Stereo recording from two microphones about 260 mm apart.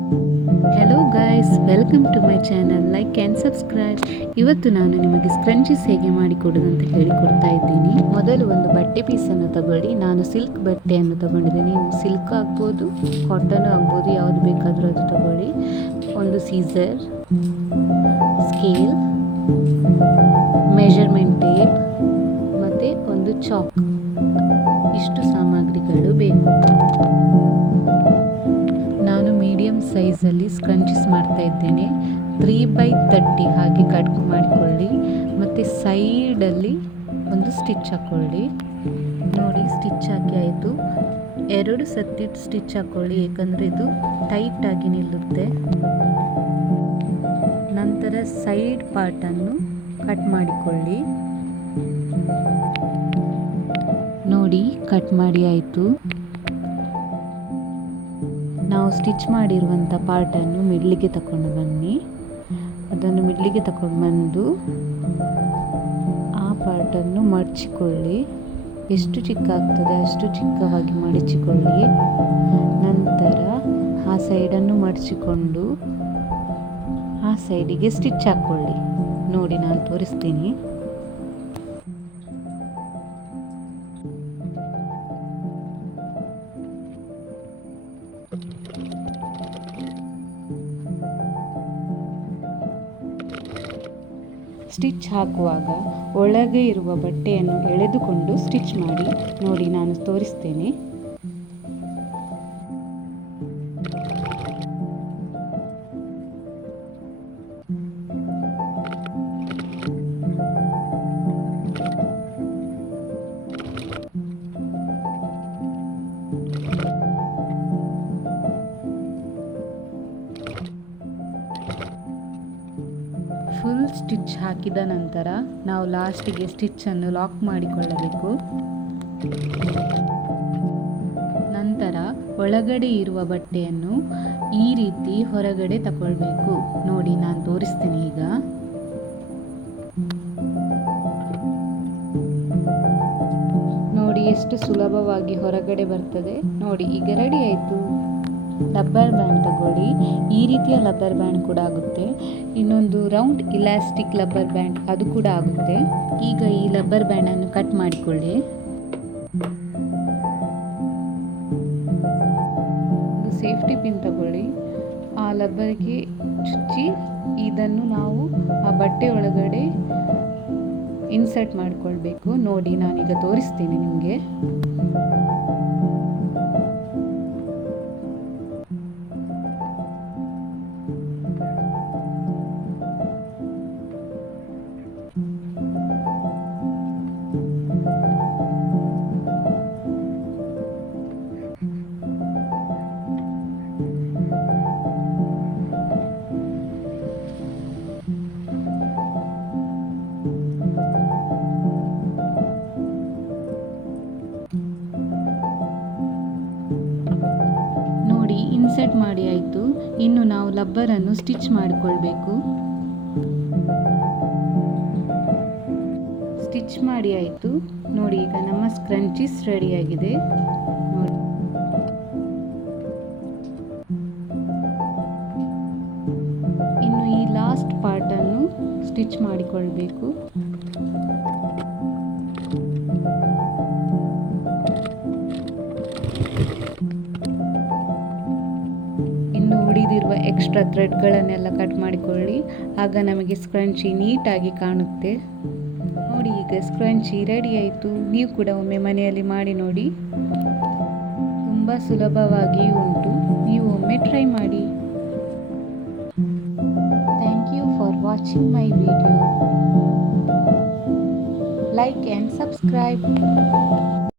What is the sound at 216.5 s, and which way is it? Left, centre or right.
Speech, centre.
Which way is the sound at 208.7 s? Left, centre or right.
Right.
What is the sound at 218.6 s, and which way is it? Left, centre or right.
A woman's voice, centre.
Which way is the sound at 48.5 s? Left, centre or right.
Right.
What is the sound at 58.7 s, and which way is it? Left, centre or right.
A woman's voice, centre.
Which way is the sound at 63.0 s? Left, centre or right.
Centre.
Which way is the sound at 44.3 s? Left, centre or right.
Centre.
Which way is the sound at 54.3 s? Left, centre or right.
Right.